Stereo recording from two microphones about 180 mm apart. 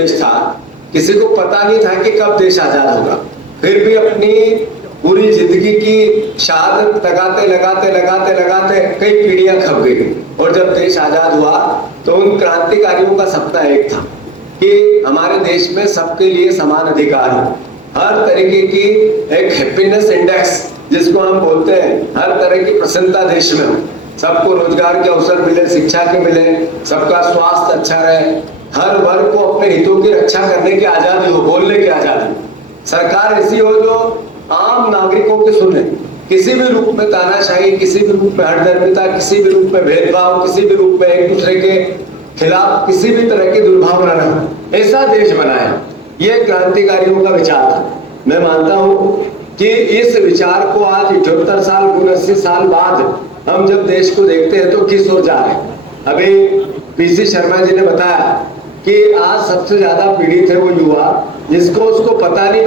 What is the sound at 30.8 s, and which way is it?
A man's voice, 65° right (ahead or behind).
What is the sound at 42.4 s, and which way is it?
A man's voice, 65° right (ahead or behind).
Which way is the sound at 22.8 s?
70° right (ahead or behind).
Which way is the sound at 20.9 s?
70° right (ahead or behind).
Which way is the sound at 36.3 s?
70° right (ahead or behind).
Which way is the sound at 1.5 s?
70° right (ahead or behind).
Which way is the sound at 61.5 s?
60° right (ahead or behind).